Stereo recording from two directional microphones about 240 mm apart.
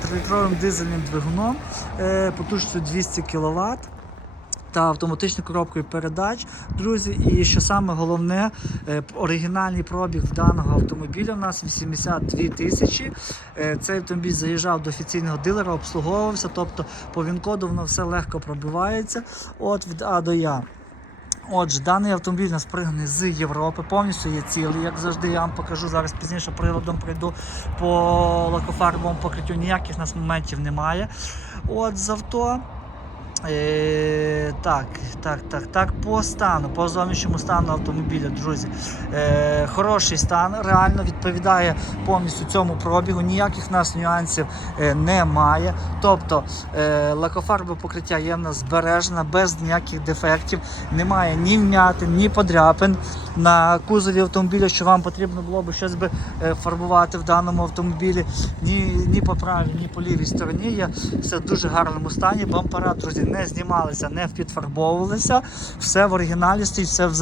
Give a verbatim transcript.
Літровим дизельним двигуном, потужністю двісті кіловат та автоматичною коробкою передач, друзі. І що саме головне, оригінальний пробіг даного автомобіля у нас вісімдесят дві тисячі. Цей автомобіль заїжджав до офіційного дилера, обслуговувався, тобто по він-коду воно все легко пробивається от від А до Я. Отже, даний автомобіль у нас пригнаний з Європи, повністю є цілий, як завжди. Я вам покажу зараз пізніше, приладом пройду по лакофарбовому покриттю, ніяких у нас моментів немає. От з авто. Е, так, так, так, так, по стану, по зовнішньому стану автомобіля, друзі. Е, хороший стан, реально відповідає повністю цьому пробігу, ніяких в нас нюансів е, немає. Тобто е, лакофарбове покриття є в нас збережена, без ніяких дефектів, немає ні вмятин, ні подряпин на кузові автомобіля, що вам потрібно було б щось би е, фарбувати в даному автомобілі. Ні, ні по правій, ні по лівій стороні є все в дуже гарному стані. Бампера, друзі, не знімалися, не підфарбовувалися, все в оригіналі стоїть, все в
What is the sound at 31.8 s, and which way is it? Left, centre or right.
Speech, centre.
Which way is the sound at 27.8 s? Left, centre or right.
Centre.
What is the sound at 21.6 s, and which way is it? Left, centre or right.
Speech, centre.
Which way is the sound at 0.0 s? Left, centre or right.
Centre.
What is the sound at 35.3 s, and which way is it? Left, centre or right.
Speech, centre.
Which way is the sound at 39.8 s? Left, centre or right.
Centre.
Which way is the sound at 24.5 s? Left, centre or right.
Left.